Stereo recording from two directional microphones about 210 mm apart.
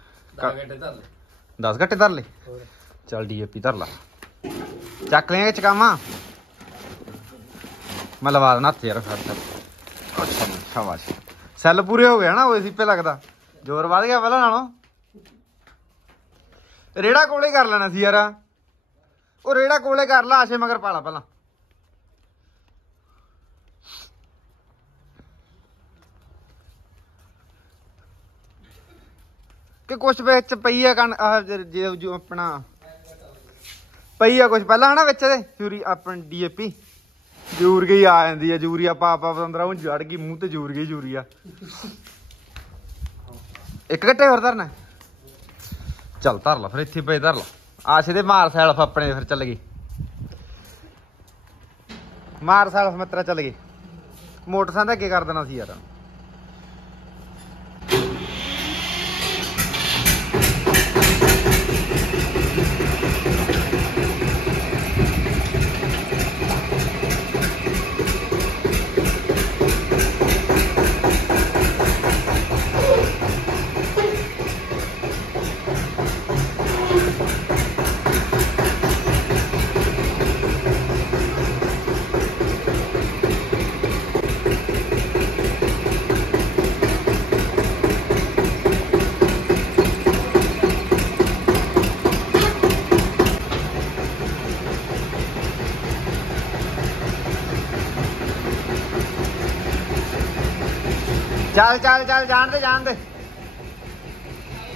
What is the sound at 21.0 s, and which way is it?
Speech, 5° right (ahead or behind).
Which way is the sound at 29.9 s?
10° right (ahead or behind).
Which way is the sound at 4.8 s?
Centre (ahead or behind).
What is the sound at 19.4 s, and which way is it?
Speech, 15° right (ahead or behind).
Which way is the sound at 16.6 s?
5° right (ahead or behind).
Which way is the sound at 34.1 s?
10° right (ahead or behind).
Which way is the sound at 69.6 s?
50° right (ahead or behind).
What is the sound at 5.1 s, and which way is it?
Speech, 10° right (ahead or behind).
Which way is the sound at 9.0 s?
5° right (ahead or behind).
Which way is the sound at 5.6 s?
5° right (ahead or behind).